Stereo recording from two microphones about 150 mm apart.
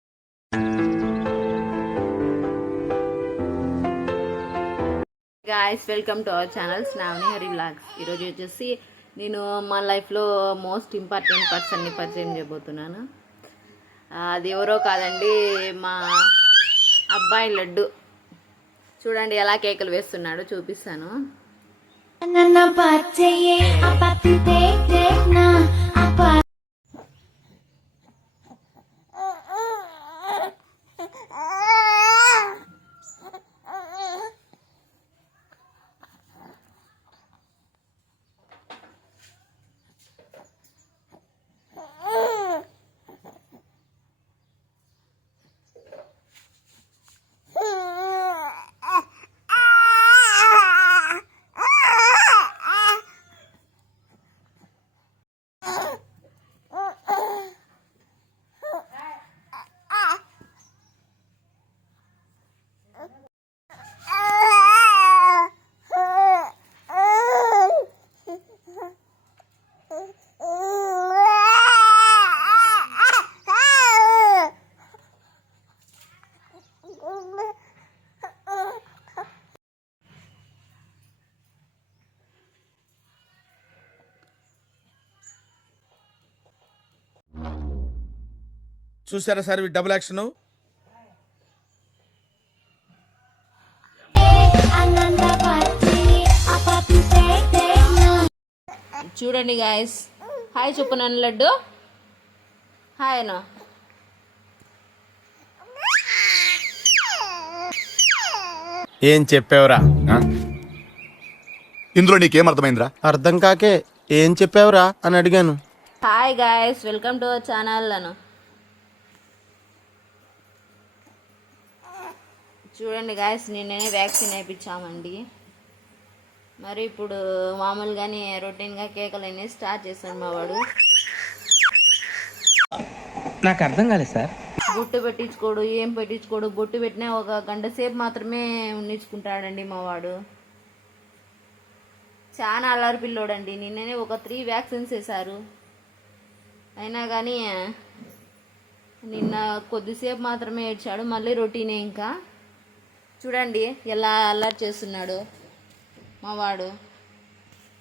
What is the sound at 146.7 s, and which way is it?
A woman's voice, 25° left (ahead or behind).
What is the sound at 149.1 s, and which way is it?
A woman's voice, 25° left (ahead or behind).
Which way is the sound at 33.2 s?
25° left (ahead or behind).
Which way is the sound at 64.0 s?
20° left (ahead or behind).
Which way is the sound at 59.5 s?
25° left (ahead or behind).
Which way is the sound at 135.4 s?
25° left (ahead or behind).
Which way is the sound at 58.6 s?
25° left (ahead or behind).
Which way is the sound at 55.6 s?
25° left (ahead or behind).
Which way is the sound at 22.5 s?
Centre (ahead or behind).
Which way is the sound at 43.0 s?
30° left (ahead or behind).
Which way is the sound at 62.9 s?
25° left (ahead or behind).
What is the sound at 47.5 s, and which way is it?
Babbling, 25° left (ahead or behind).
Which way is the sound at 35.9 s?
25° left (ahead or behind).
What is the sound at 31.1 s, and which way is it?
Babbling, 25° left (ahead or behind).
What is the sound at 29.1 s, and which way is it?
Baby cry, 25° left (ahead or behind).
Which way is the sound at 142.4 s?
20° left (ahead or behind).